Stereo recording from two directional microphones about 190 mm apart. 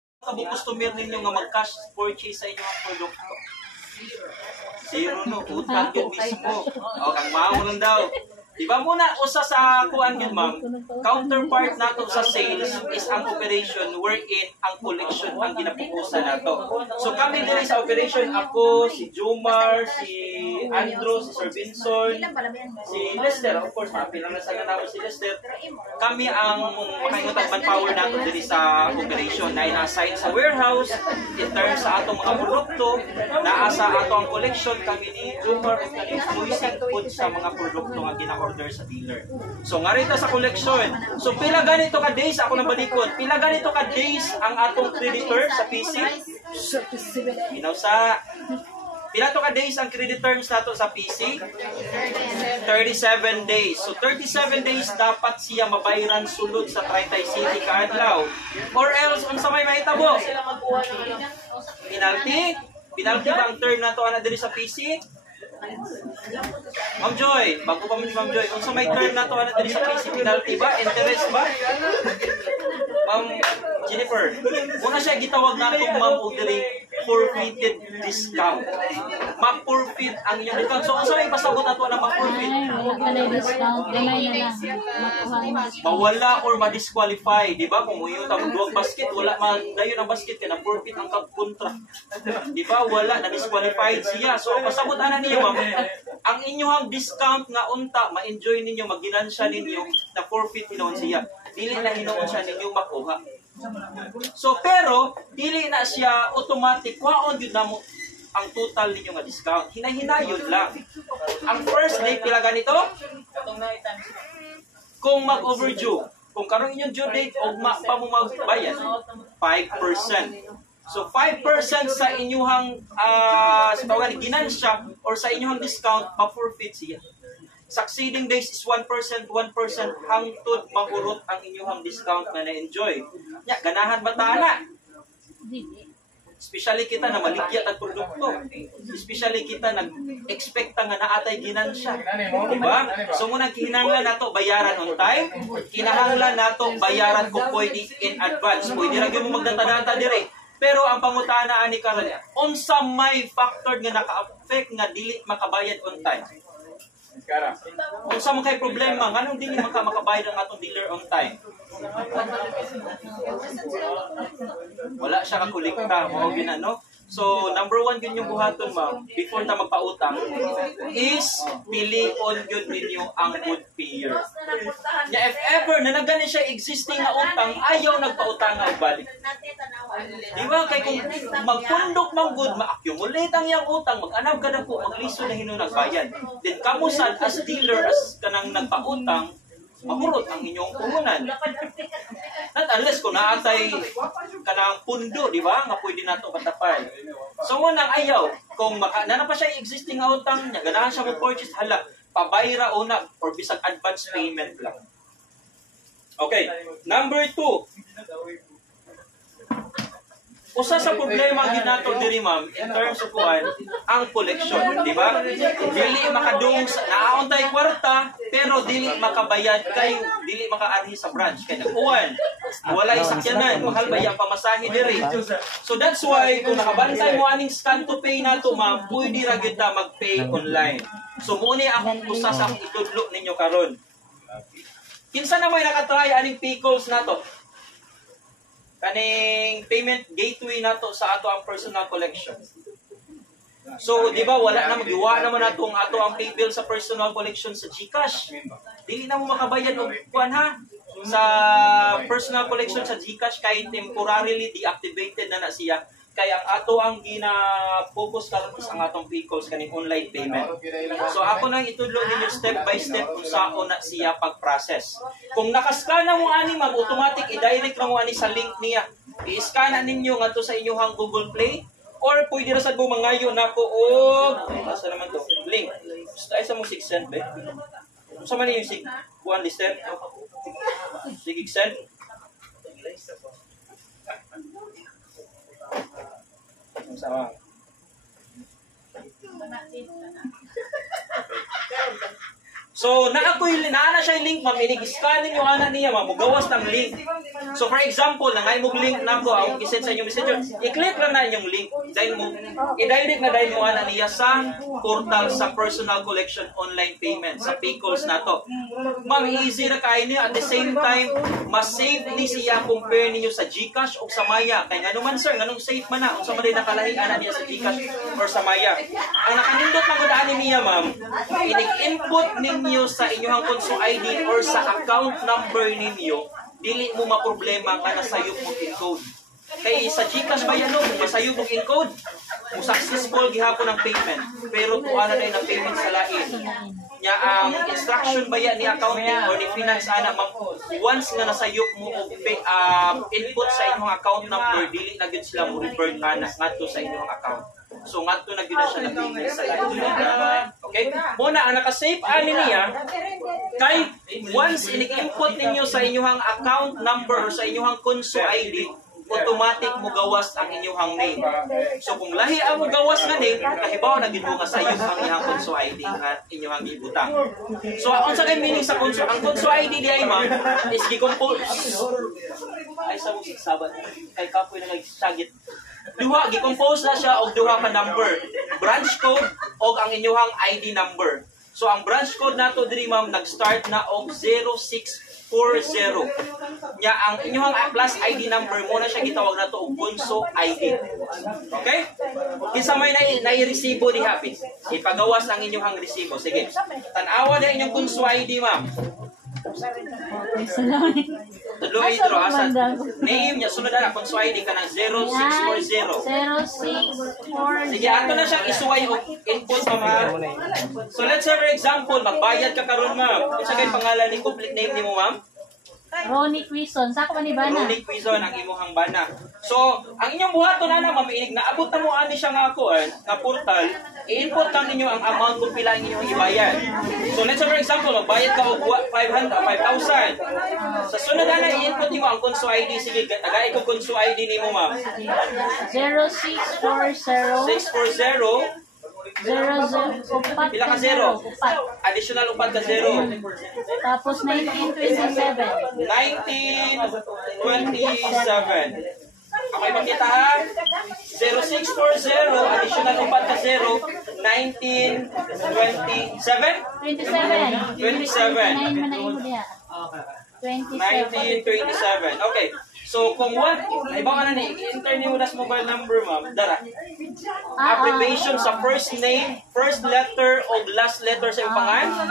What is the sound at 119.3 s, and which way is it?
Speech, 15° left (ahead or behind).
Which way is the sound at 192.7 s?
15° left (ahead or behind).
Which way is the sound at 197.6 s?
15° left (ahead or behind).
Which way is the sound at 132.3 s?
15° left (ahead or behind).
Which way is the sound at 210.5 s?
15° left (ahead or behind).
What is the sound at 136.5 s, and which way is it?
Speech, 15° left (ahead or behind).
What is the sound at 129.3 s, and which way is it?
Speech, 15° left (ahead or behind).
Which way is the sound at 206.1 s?
15° left (ahead or behind).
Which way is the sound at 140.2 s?
15° left (ahead or behind).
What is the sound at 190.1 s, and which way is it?
Speech, 15° left (ahead or behind).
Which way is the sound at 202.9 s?
15° left (ahead or behind).